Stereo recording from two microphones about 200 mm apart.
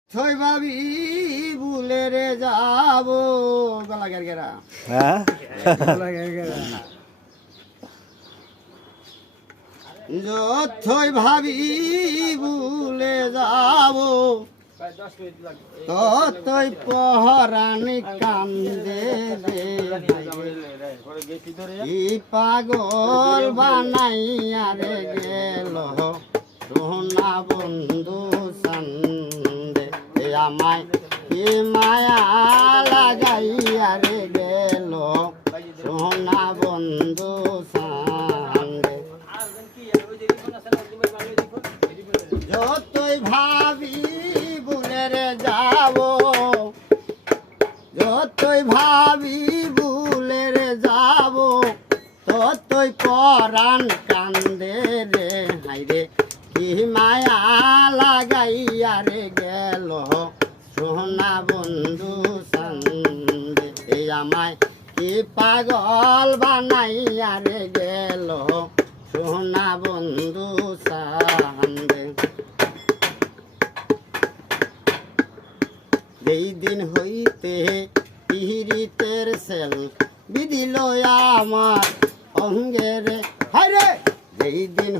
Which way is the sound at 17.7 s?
20° right (ahead or behind).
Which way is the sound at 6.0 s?
5° right (ahead or behind).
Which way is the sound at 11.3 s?
75° right (ahead or behind).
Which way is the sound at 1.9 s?
20° right (ahead or behind).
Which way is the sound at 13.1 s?
25° right (ahead or behind).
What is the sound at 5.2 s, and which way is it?
Chopping, 20° right (ahead or behind).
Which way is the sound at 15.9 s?
20° right (ahead or behind).